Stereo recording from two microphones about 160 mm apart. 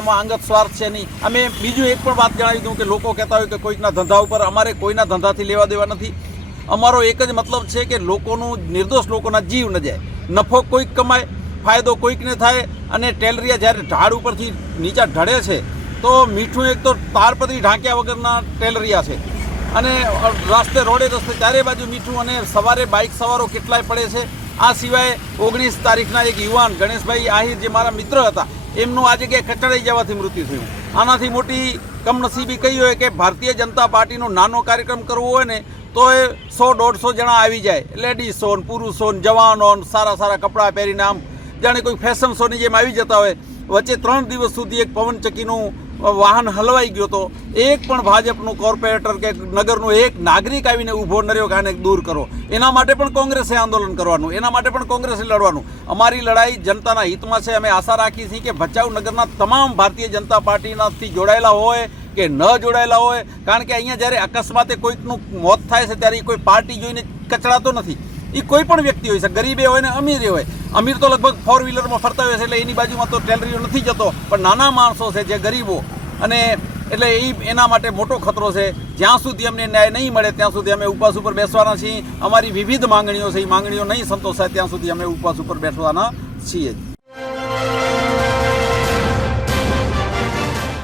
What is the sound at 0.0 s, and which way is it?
Speech, 25° right (ahead or behind).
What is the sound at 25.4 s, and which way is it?
Speech, 30° right (ahead or behind).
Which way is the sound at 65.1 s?
25° right (ahead or behind).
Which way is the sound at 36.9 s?
25° right (ahead or behind).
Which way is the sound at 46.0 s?
20° right (ahead or behind).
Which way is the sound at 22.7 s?
30° right (ahead or behind).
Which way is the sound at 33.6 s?
30° right (ahead or behind).